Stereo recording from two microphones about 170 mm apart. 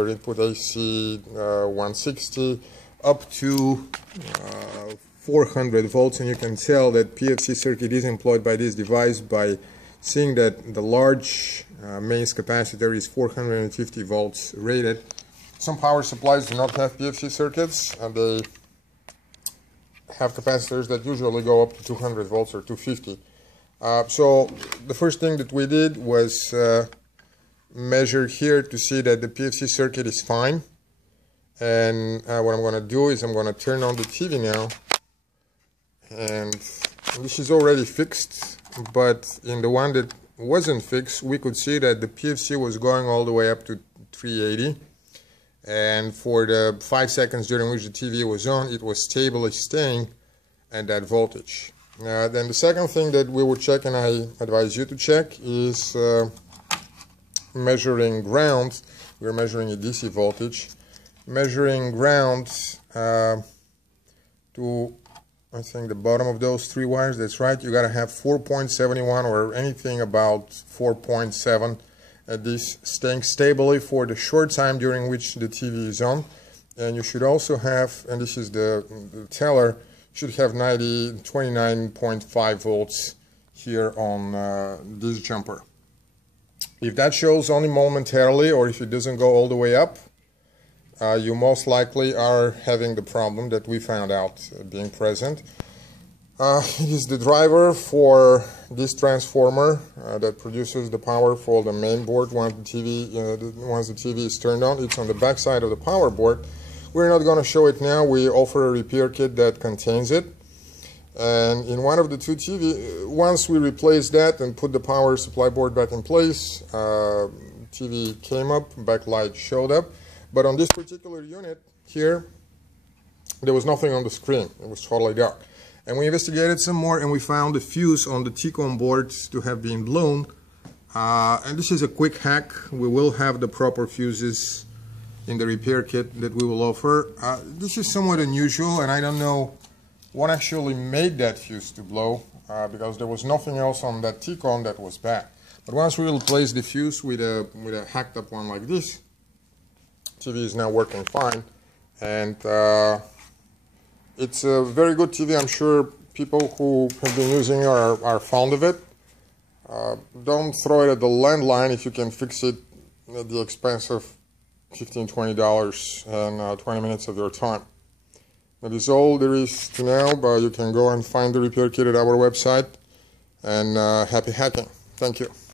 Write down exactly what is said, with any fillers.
Input A C uh, one sixty up to uh, four hundred volts, and you can tell that P F C circuit is employed by this device by seeing that the large uh, mains capacitor is four hundred fifty volts rated. Some power supplies do not have P F C circuits, and they have capacitors that usually go up to two hundred volts or two fifty. Uh, so the first thing that we did was uh, measure here to see that the P F C circuit is fine. And uh, what I'm going to do is I'm going to turn on the T V now, and this is already fixed, but in the one that wasn't fixed we could see that the P F C was going all the way up to three eighty, and for the five seconds during which the T V was on it was stably staying at that voltage. Uh, then the second thing that we would check, and I advise you to check, is uh, measuring ground. We're measuring a D C voltage. Measuring ground uh, to, I think, the bottom of those three wires. That's right, you gotta have four point seven one or anything about four point seven at this, staying stably for the short time during which the T V is on. And you should also have, and this is the, the teller, should have ninety, twenty-nine point five volts here on uh, this jumper. If that shows only momentarily, or if it doesn't go all the way up, uh, you most likely are having the problem that we found out uh, being present. Uh, it is the driver for this transformer uh, that produces the power for the main board once the T V, uh, once the T V is turned on. It's on the back side of the power board. We're not going to show it now. We offer a repair kit that contains it. And in one of the two T V, once we replaced that and put the power supply board back in place, uh, T V came up, backlight showed up. But on this particular unit here, there was nothing on the screen. It was totally dark. And we investigated some more, and we found the fuse on the T COM boards to have been blown. Uh, and this is a quick hack. We will have the proper fuses in the repair kit that we will offer. Uh, this is somewhat unusual, and I don't know what actually made that fuse to blow, uh, because there was nothing else on that T COM that was bad. But once we replace the fuse with a with a hacked up one like this, T V is now working fine, and uh, it's a very good T V. I'm sure people who have been using it are, are fond of it. Uh, don't throw it at the landline if you can fix it at the expense of fifteen, twenty dollars and uh, twenty minutes of your time. That is all there is to now, but you can go and find the repair kit at our website, and uh, happy hacking. Thank you.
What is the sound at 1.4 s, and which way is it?
Speech, 15° left (ahead or behind).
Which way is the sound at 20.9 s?
20° left (ahead or behind).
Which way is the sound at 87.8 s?
15° left (ahead or behind).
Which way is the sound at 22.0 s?
15° left (ahead or behind).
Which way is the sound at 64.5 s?
20° left (ahead or behind).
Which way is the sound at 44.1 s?
15° left (ahead or behind).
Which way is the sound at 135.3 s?
15° left (ahead or behind).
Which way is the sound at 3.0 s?
10° left (ahead or behind).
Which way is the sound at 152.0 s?
5° left (ahead or behind).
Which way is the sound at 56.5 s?
10° left (ahead or behind).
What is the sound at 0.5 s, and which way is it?
Speech, 55° left (ahead or behind).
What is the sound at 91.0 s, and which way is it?
Speech, 15° left (ahead or behind).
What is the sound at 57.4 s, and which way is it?
Speech, 15° left (ahead or behind).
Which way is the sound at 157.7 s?
10° right (ahead or behind).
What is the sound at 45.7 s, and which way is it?
Speech, 20° left (ahead or behind).